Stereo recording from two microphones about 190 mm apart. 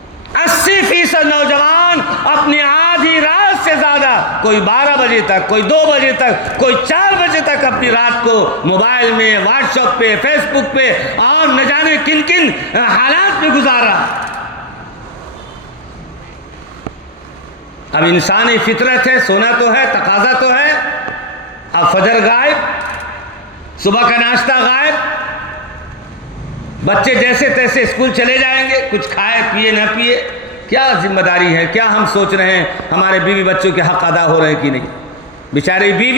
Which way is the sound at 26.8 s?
65° left (ahead or behind).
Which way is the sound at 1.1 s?
55° left (ahead or behind).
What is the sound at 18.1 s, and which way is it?
A man's voice, 65° left (ahead or behind).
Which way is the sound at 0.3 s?
70° left (ahead or behind).